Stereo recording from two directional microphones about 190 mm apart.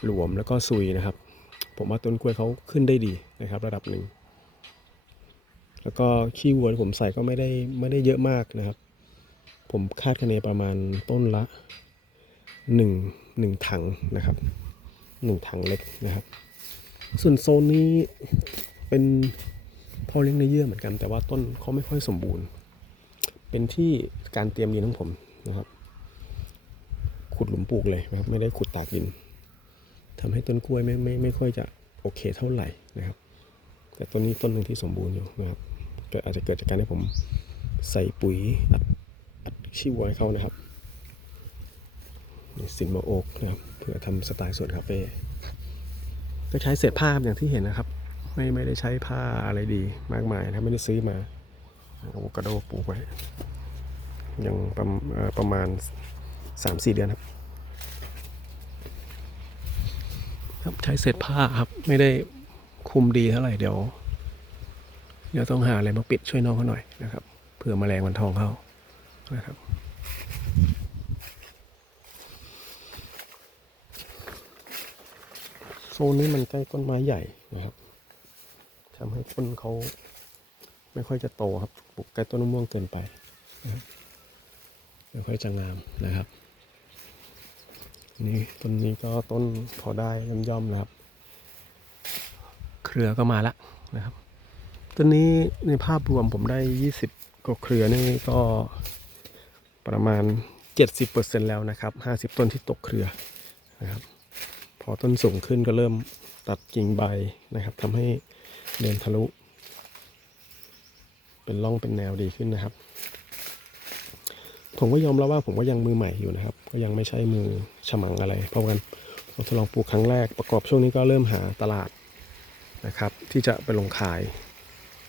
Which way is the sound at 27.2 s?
40° left (ahead or behind).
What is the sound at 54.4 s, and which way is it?
Speech, 40° left (ahead or behind).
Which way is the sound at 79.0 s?
10° left (ahead or behind).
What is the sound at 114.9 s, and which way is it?
Speech, 30° left (ahead or behind).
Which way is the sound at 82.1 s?
25° left (ahead or behind).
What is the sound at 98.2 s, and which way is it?
Speech, 25° left (ahead or behind).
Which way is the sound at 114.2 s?
30° left (ahead or behind).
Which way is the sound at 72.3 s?
40° left (ahead or behind).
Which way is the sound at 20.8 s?
45° left (ahead or behind).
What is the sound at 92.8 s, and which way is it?
Speech, 5° right (ahead or behind).